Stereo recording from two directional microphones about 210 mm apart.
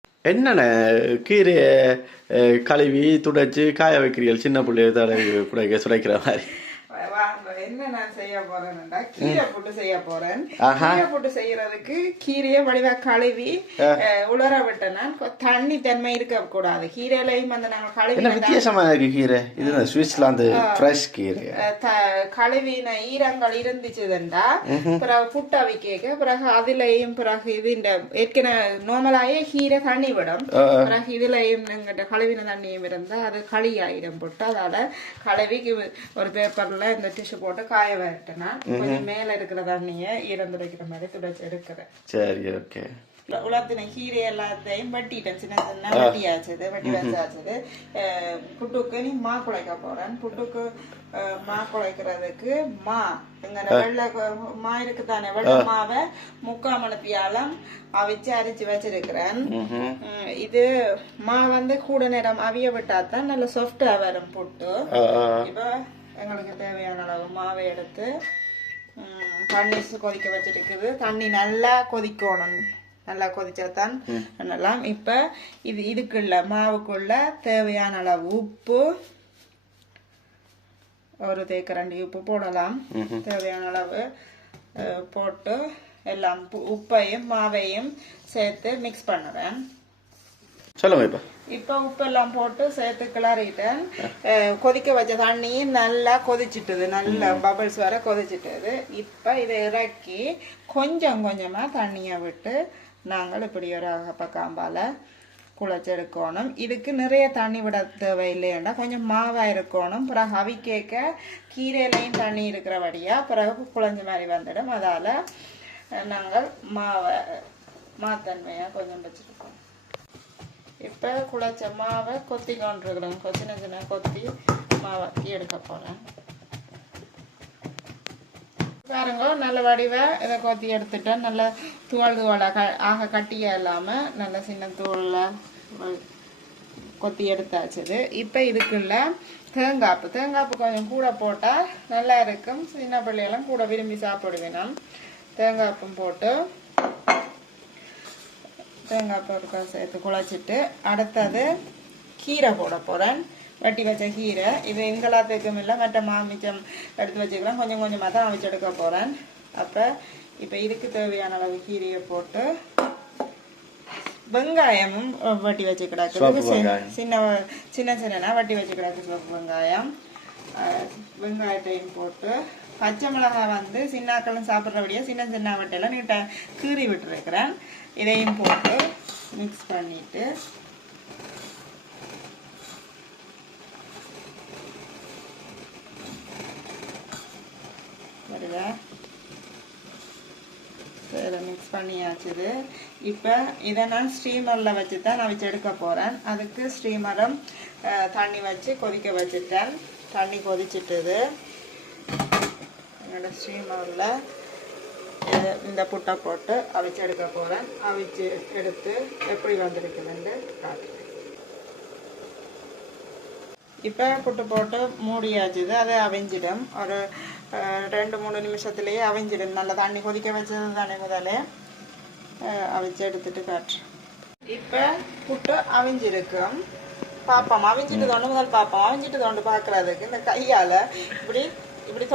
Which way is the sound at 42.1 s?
5° left (ahead or behind).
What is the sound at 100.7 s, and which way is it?
Speech, 40° right (ahead or behind).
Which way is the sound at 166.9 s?
35° right (ahead or behind).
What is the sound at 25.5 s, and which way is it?
A woman's voice, 40° right (ahead or behind).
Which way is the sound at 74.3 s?
35° right (ahead or behind).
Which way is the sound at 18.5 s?
Centre (ahead or behind).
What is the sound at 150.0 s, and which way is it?
A woman's voice, 40° right (ahead or behind).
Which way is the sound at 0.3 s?
Centre (ahead or behind).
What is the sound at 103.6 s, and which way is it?
Speech, 35° right (ahead or behind).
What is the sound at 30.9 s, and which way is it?
A woman's voice, 45° right (ahead or behind).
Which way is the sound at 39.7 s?
40° right (ahead or behind).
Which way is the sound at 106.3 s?
35° right (ahead or behind).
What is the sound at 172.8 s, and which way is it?
A woman's voice, 50° right (ahead or behind).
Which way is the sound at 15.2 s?
35° right (ahead or behind).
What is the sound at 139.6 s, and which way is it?
A woman's voice, 35° right (ahead or behind).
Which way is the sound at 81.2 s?
45° right (ahead or behind).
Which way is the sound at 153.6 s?
40° right (ahead or behind).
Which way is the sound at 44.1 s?
35° right (ahead or behind).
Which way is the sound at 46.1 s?
35° right (ahead or behind).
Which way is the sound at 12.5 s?
45° right (ahead or behind).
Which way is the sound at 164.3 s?
45° right (ahead or behind).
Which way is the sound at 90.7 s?
Centre (ahead or behind).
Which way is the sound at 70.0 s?
45° right (ahead or behind).